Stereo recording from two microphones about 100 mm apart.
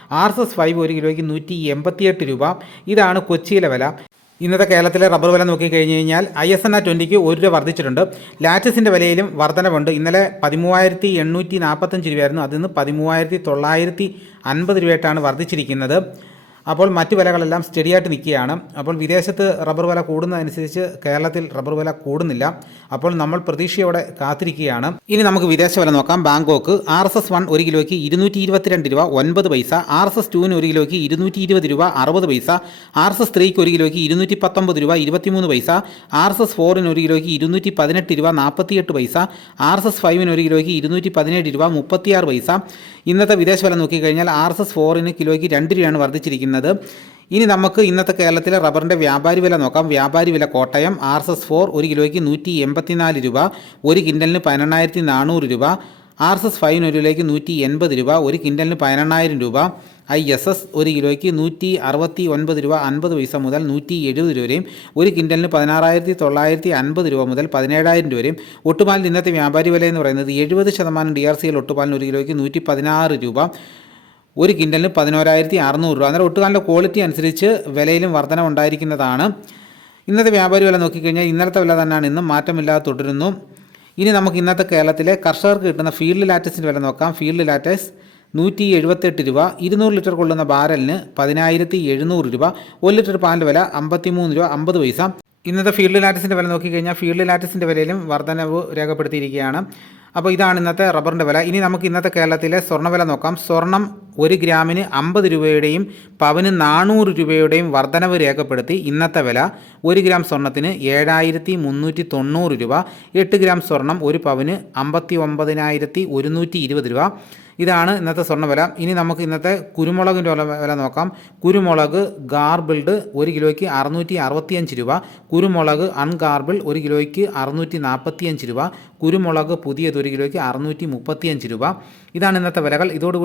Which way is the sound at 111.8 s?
25° left (ahead or behind).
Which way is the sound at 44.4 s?
45° left (ahead or behind).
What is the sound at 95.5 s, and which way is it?
A man's voice, 10° left (ahead or behind).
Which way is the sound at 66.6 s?
55° left (ahead or behind).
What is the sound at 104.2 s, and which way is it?
Speech, 20° left (ahead or behind).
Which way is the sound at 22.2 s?
35° left (ahead or behind).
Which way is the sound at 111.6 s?
10° left (ahead or behind).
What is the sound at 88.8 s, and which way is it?
Speech, 50° left (ahead or behind).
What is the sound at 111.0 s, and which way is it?
Speech, 25° left (ahead or behind).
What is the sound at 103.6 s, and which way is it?
Speech, 5° left (ahead or behind).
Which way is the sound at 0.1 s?
10° left (ahead or behind).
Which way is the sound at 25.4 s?
40° left (ahead or behind).